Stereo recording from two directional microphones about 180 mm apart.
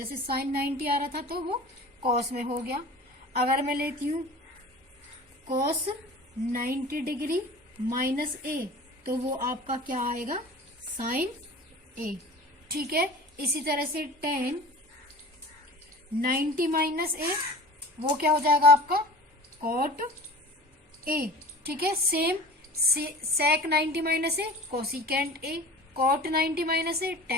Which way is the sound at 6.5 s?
50° right (ahead or behind).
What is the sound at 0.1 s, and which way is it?
A woman's voice, 60° right (ahead or behind).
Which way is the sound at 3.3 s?
60° right (ahead or behind).